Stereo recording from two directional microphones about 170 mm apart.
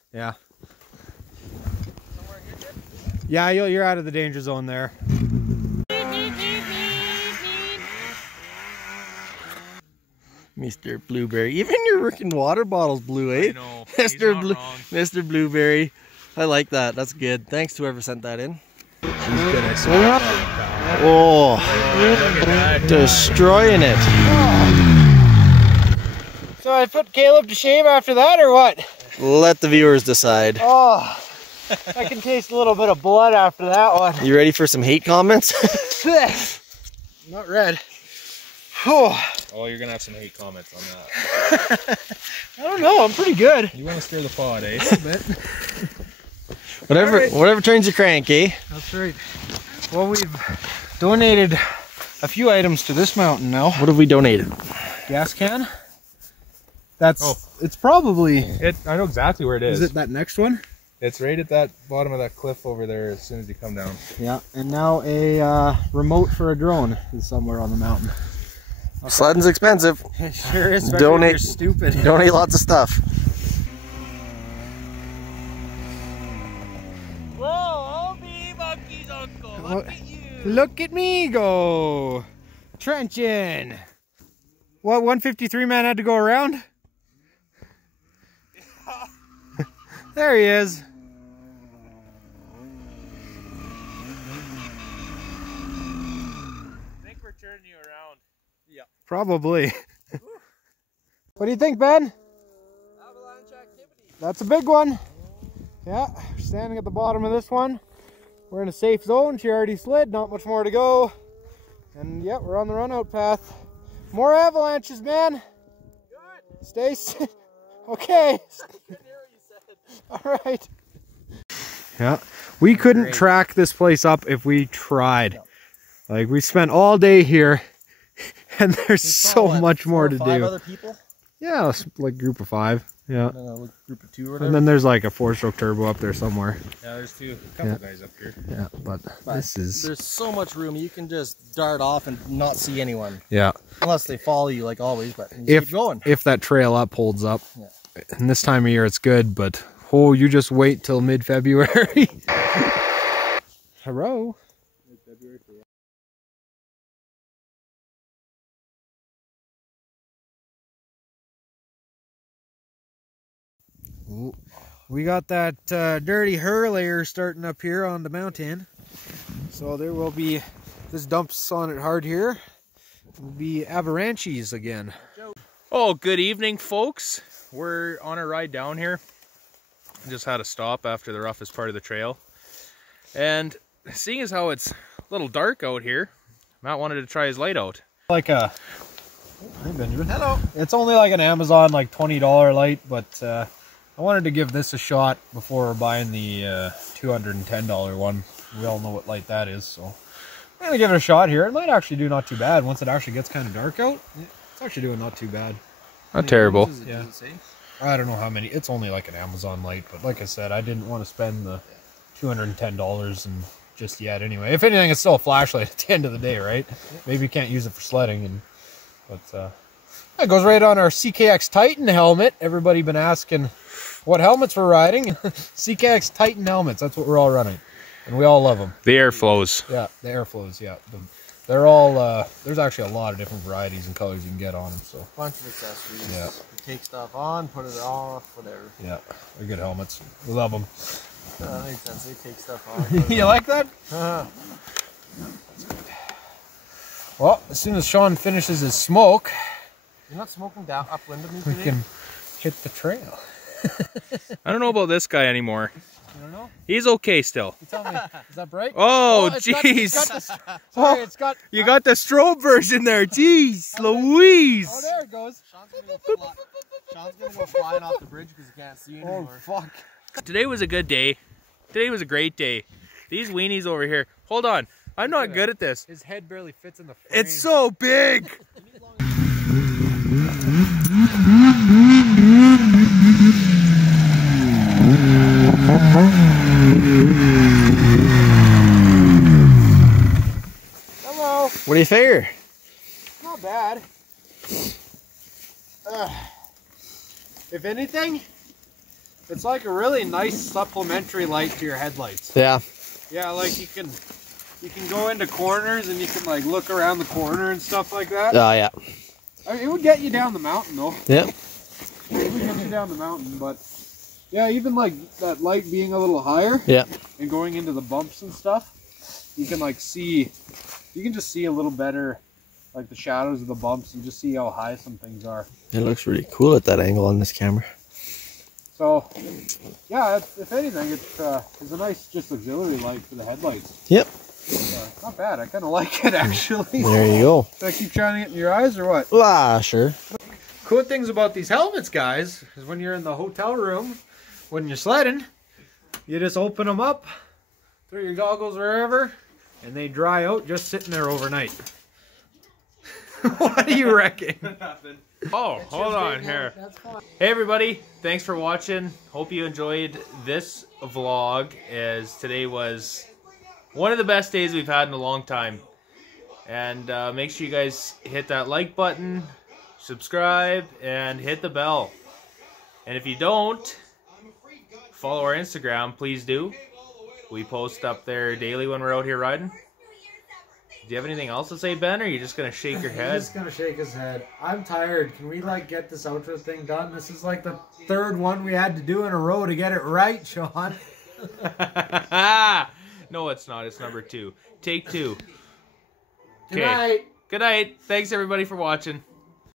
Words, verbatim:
Yeah. Somewhere here, yeah, you're, you're out of the danger zone there. Mister Blueberry. Even your freaking water bottle's blue, eh? I know. Mister Blue Mister Blueberry. I like that. That's good. Thanks to whoever sent that in. She's gonna swap that. Oh, look at that. Destroying it. Oh. So I put Caleb to shame after that, or what? Let the viewers decide. Oh, I can taste a little bit of blood after that one. You ready for some hate comments? Not red. Oh. Oh, you're gonna have some hate comments on that. I don't know. I'm pretty good. You want to stir the pot, eh? A little bit. Whatever, right. Whatever turns your crank, eh? That's right. Well, we've donated a few items to this mountain now. What have we donated? Gas can. That's. Oh. It's probably. It. I know exactly where it is. Is it that next one? It's right at that bottom of that cliff over there. As soon as you come down. Yeah, and now a uh, remote for a drone is somewhere on the mountain. Okay. Sledding's expensive. It sure is. Donate. You're stupid. Donate lots of stuff. Whoa, I'll be Monkey's uncle. Look at you. Look at me go. Trenching. What, one fifty-three man had to go around? There he is. I think we're turning you around. Yeah. Probably. What do you think, Ben? Avalanche activity. That's a big one. Yeah, standing at the bottom of this one. We're in a safe zone. She already slid, not much more to go. And yeah, we're on the run out path. More avalanches, man. Good. Stay safe. Okay. I couldn't hear what you said. All right. Yeah, we couldn't Great. track this place up if we tried. No. Like, we spent all day here, and there's so what, much more to five do. Other people? Yeah, like group of five. Yeah. And then a group of two or whatever. And then there's like a four-stroke turbo up there somewhere. Yeah, there's two, a couple yeah. guys up here. Yeah, but, but this is... There's so much room. You can just dart off and not see anyone. Yeah. Unless they follow you like always, but you if, keep going. If that trail up holds up. Yeah. And this time of year it's good, but oh, you just wait till mid-February. Hello. Mid-February for what? Ooh. We got that uh, dirty hurler starting up here on the mountain. So there will be, this dumps on it hard here, will be avalanches again. Oh, good evening, folks. We're on a ride down here. Just had to stop after the roughest part of the trail. And seeing as how it's a little dark out here, Matt wanted to try his light out. Like a, hey Benjamin. Hello. It's only like an Amazon like twenty dollar light, but uh, I wanted to give this a shot before buying the uh, two hundred ten dollar one. We all know what light that is, so I'm gonna give it a shot here. It might actually do not too bad once it actually gets kind of dark out. It's actually doing not too bad. Not terrible. Yeah. I don't know how many. It's only like an Amazon light, but like I said, I didn't want to spend the two hundred ten dollars and just yet anyway. If anything, it's still a flashlight at the end of the day, right? Maybe you can't use it for sledding, and but uh, that goes right on our C K X Titan helmet. Everybody been asking what helmets we're riding. C K X Titan helmets, that's what we're all running. And we all love them. The Airflows. Yeah, the Airflows, yeah. The, they're all, uh, there's actually a lot of different varieties and colors you can get on them. So. Bunch of accessories. Yeah. You take stuff on, put it off, whatever. Yeah, they're good helmets. We love them. Uh, that makes sense. They take stuff on. You like that? Uh-huh. That's good. Well, as soon as Sean finishes his smoke. You're not smoking down upwind of me today? We can hit the trail. I don't know about this guy anymore. You don't know? He's okay still. You tell me, is that bright? Oh, jeez. Oh, oh, it's got. You got the strobe version there. Jeez, Louise. Oh, there it goes. Sean's gonna go, fly, Sean's gonna go flying off the bridge because he can't see anymore. Oh, fuck. Today was a good day. Today was a great day. These weenies over here. Hold on. I'm not good at this. His head barely fits in the frame. It's so big. Hello. What do you figure? Not bad. Uh, if anything, it's like a really nice supplementary light to your headlights. Yeah. Yeah, like you can you can go into corners and you can like look around the corner and stuff like that. Oh yeah. I mean, it would get you down the mountain though. Yeah. It would get you down the mountain, but yeah, even like that light being a little higher. Yeah. And going into the bumps and stuff, you can like see, you can just see a little better, like the shadows of the bumps and just see how high some things are. It looks really cool at that angle on this camera. So, yeah, it's, if anything, it's, uh, it's a nice just auxiliary light for the headlights. Yep. It's, uh, not bad. I kind of like it, actually. There you go. Should I keep shining it in your eyes or what? Ah, sure. Cool things about these helmets, guys, is when you're in the hotel room, when you're sledding, you just open them up, throw your goggles wherever, and they dry out just sitting there overnight. What do you reckon? Oh, hold on here. Hey everybody, thanks for watching. Hope you enjoyed this vlog, as today was one of the best days we've had in a long time. And uh, make sure you guys hit that like button, subscribe, and hit the bell. And if you don't, follow our Instagram, please do. We post up there daily when we're out here riding. Do you have anything else to say, Ben, or are you just going to shake your head? He's just going to shake his head. I'm tired. Can we, like, get this outro thing done? This is, like, the third one we had to do in a row to get it right, Sean. No, it's not. It's number two. Take two. Good night. Good night. Thanks, everybody, for watching.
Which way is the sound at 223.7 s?
5° left (ahead or behind).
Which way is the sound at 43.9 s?
45° right (ahead or behind).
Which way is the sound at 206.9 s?
70° left (ahead or behind).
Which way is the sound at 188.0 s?
10° left (ahead or behind).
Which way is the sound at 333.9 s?
20° left (ahead or behind).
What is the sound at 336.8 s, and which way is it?
Speech, 30° left (ahead or behind).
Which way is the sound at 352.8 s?
Centre (ahead or behind).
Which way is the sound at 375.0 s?
5° right (ahead or behind).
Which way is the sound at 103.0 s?
Centre (ahead or behind).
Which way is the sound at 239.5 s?
20° left (ahead or behind).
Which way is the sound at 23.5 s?
Centre (ahead or behind).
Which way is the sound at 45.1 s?
90° right.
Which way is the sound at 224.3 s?
20° left (ahead or behind).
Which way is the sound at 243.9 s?
10° right (ahead or behind).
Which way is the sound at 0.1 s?
5° left (ahead or behind).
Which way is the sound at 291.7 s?
15° left (ahead or behind).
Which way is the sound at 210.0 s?
25° left (ahead or behind).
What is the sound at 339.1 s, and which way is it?
Speech, 20° left (ahead or behind).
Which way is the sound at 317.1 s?
15° right (ahead or behind).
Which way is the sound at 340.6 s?
Centre (ahead or behind).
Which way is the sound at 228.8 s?
5° left (ahead or behind).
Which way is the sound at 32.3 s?
Centre (ahead or behind).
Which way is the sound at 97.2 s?
20° left (ahead or behind).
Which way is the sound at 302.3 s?
20° left (ahead or behind).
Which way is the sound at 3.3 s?
15° left (ahead or behind).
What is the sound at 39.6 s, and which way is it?
Speech, 30° right (ahead or behind).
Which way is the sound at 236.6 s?
15° right (ahead or behind).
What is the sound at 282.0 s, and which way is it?
Vehicle, centre (ahead or behind).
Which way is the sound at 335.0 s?
5° right (ahead or behind).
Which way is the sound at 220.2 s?
20° left (ahead or behind).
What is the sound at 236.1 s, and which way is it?
Speech, 5° left (ahead or behind).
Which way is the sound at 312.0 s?
65° left (ahead or behind).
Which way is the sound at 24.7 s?
15° left (ahead or behind).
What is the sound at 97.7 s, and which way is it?
Speech, 15° left (ahead or behind).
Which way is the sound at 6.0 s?
5° right (ahead or behind).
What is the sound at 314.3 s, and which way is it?
Speech, 25° right (ahead or behind).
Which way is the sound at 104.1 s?
5° left (ahead or behind).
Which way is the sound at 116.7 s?
5° left (ahead or behind).